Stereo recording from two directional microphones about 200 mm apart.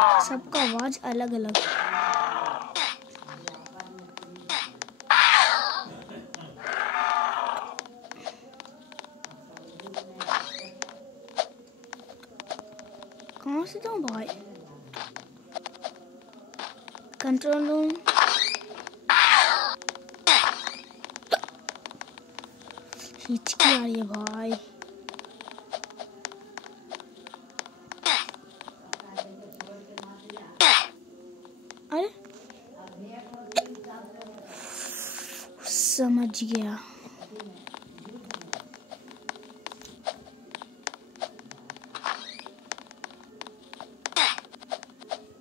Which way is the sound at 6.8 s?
55° left (ahead or behind).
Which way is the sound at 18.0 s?
55° left (ahead or behind).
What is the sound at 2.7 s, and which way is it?
Sneeze, 55° left (ahead or behind).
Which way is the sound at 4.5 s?
55° left (ahead or behind).